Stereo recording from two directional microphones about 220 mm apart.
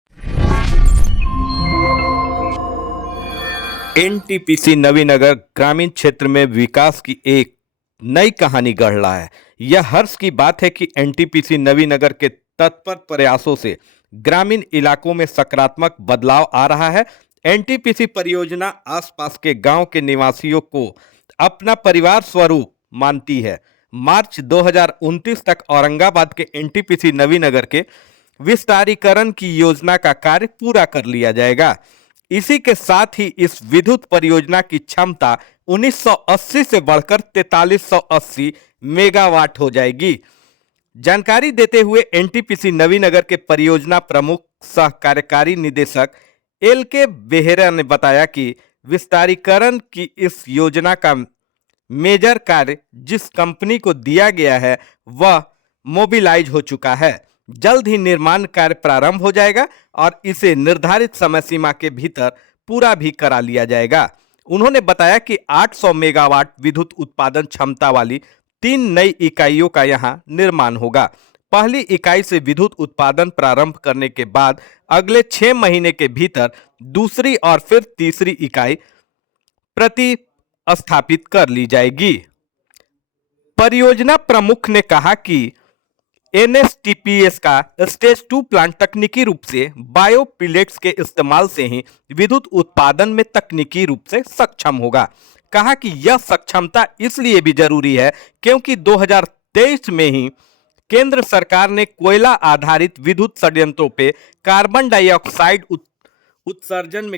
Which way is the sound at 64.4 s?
50° left (ahead or behind).